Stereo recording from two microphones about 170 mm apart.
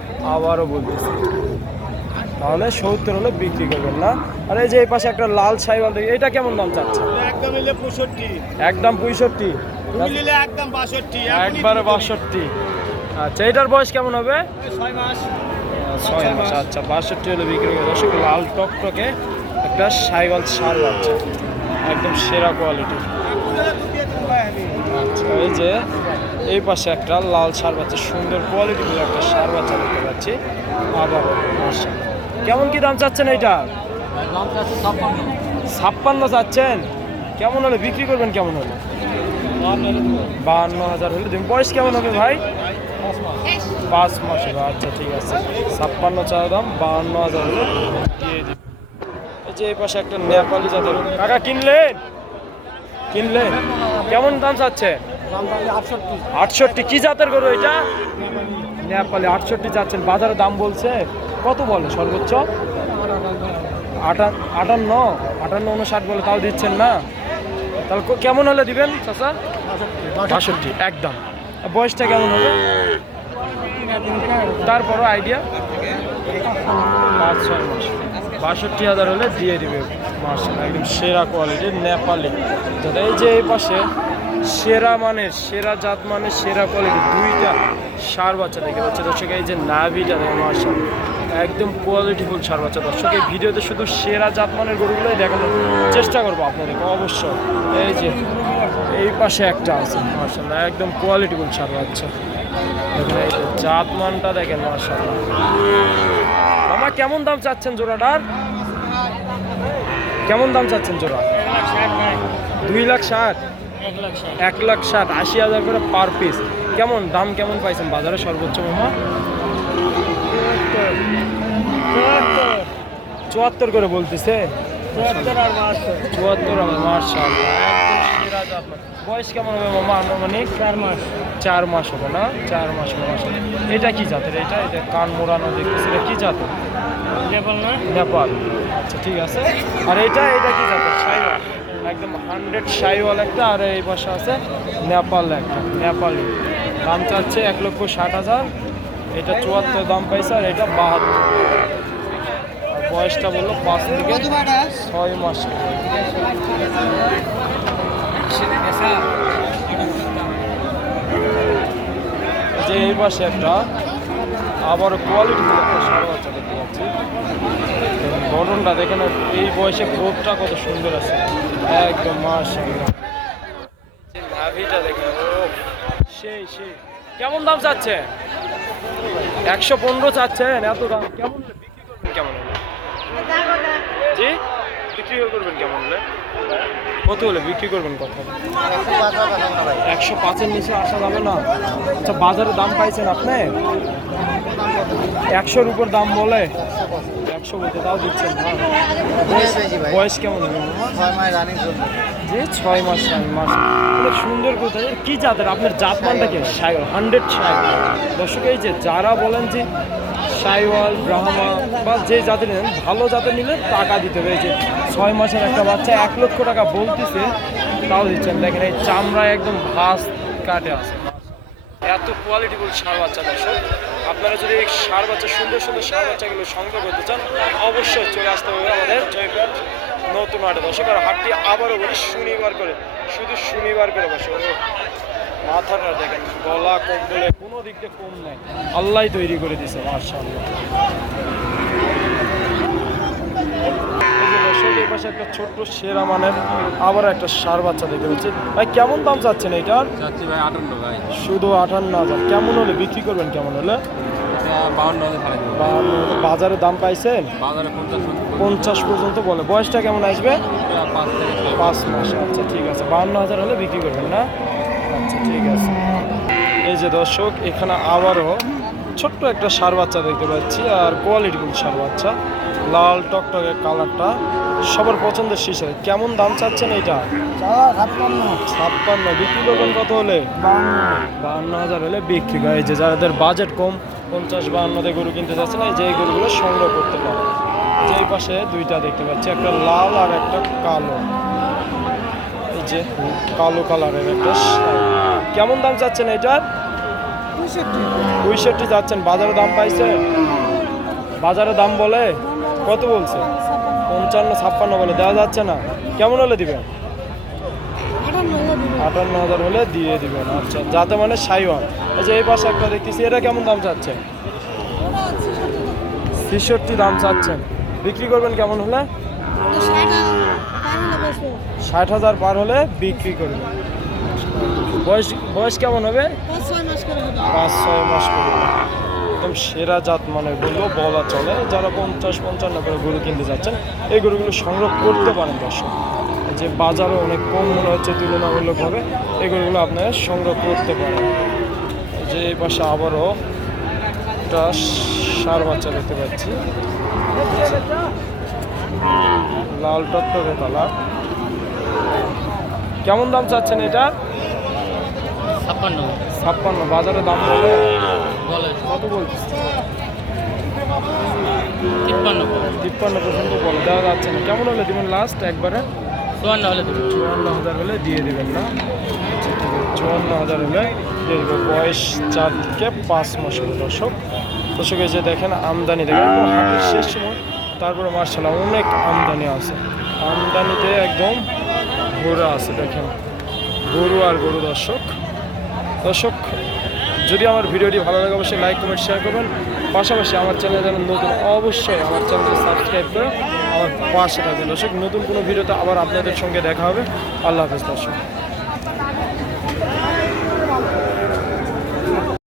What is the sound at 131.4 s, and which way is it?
Speech, 5° left (ahead or behind).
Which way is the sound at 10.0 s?
35° left (ahead or behind).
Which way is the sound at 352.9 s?
10° left (ahead or behind).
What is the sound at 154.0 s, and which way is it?
Speech, 60° left (ahead or behind).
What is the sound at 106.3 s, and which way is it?
Cattle, 35° right (ahead or behind).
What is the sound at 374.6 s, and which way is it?
Speech, centre (ahead or behind).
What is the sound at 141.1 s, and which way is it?
Sheep, 25° left (ahead or behind).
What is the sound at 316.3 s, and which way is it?
Speech, 15° left (ahead or behind).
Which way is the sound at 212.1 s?
10° left (ahead or behind).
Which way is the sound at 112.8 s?
20° left (ahead or behind).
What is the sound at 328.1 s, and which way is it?
Speech, 40° right (ahead or behind).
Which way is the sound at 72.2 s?
60° left (ahead or behind).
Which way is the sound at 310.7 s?
5° left (ahead or behind).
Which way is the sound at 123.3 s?
15° left (ahead or behind).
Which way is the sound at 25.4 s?
Centre (ahead or behind).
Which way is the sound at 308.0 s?
90° left.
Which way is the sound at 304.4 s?
5° left (ahead or behind).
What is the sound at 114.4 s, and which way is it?
Speech, 10° left (ahead or behind).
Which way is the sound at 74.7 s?
10° left (ahead or behind).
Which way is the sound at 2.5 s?
15° left (ahead or behind).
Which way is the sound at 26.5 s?
Centre (ahead or behind).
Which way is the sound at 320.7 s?
90° left.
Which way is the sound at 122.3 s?
35° left (ahead or behind).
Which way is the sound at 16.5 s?
5° left (ahead or behind).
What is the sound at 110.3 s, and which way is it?
Speech, 15° left (ahead or behind).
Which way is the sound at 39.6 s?
60° left (ahead or behind).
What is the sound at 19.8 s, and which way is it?
Speech, 5° left (ahead or behind).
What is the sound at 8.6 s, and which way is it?
Speech, 10° left (ahead or behind).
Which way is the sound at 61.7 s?
Centre (ahead or behind).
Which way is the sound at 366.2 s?
35° left (ahead or behind).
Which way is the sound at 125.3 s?
20° right (ahead or behind).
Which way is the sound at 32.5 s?
10° left (ahead or behind).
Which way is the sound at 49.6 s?
Centre (ahead or behind).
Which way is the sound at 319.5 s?
75° left (ahead or behind).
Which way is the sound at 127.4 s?
45° left (ahead or behind).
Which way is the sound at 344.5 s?
Centre (ahead or behind).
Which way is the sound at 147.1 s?
10° left (ahead or behind).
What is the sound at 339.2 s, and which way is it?
Speech, 10° left (ahead or behind).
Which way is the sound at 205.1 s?
10° left (ahead or behind).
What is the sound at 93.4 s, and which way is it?
A man's voice, 10° left (ahead or behind).